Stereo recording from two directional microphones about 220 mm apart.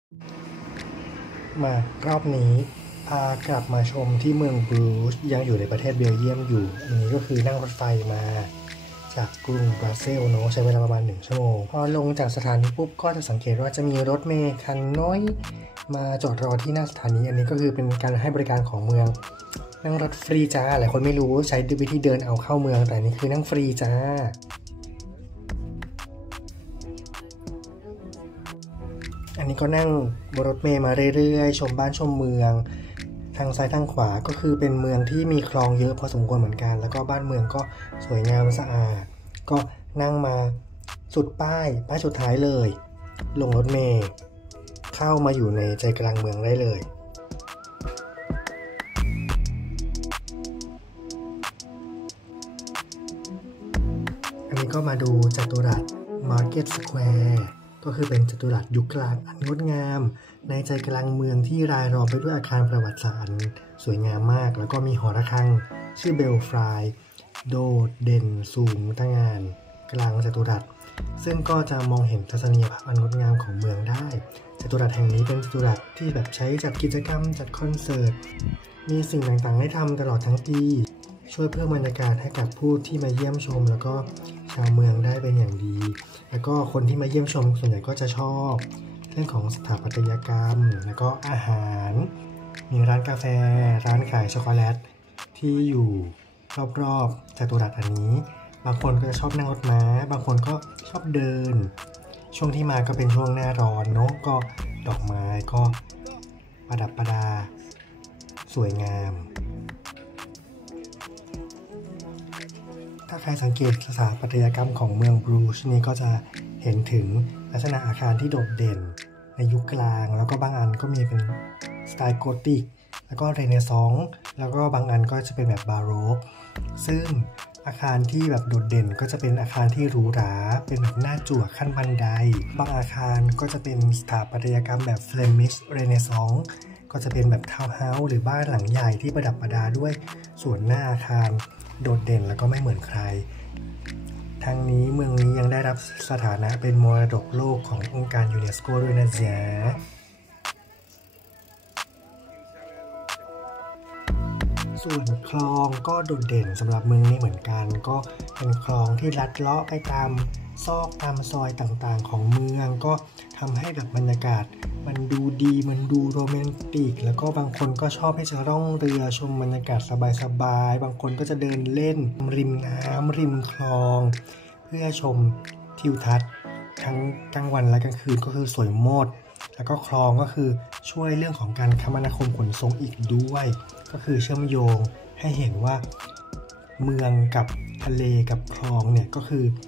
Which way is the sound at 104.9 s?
Centre (ahead or behind).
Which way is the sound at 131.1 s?
40° left (ahead or behind).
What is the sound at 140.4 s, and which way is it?
Speech, 35° left (ahead or behind).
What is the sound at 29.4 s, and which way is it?
Speech, 25° left (ahead or behind).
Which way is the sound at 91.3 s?
30° left (ahead or behind).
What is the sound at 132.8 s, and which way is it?
Speech, 35° left (ahead or behind).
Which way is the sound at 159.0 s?
30° left (ahead or behind).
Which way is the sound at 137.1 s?
35° left (ahead or behind).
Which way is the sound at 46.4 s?
25° left (ahead or behind).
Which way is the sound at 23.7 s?
30° left (ahead or behind).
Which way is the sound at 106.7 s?
30° left (ahead or behind).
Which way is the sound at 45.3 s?
20° left (ahead or behind).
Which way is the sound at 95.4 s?
30° left (ahead or behind).